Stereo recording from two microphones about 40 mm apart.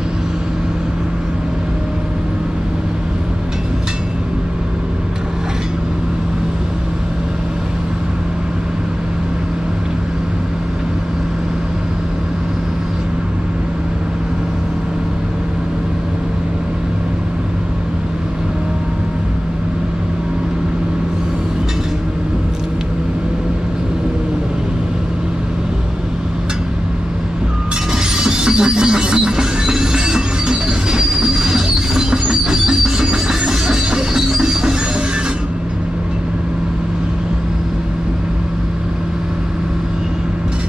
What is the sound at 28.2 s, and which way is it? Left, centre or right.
Train, centre.